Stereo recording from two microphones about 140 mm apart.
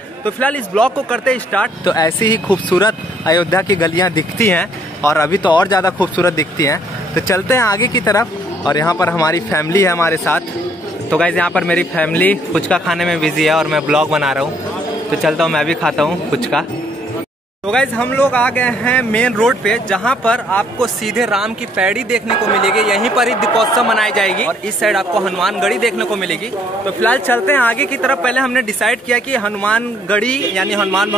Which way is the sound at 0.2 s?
10° left (ahead or behind).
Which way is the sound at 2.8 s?
30° left (ahead or behind).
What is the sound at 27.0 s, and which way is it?
Speech, 15° left (ahead or behind).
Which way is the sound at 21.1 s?
5° right (ahead or behind).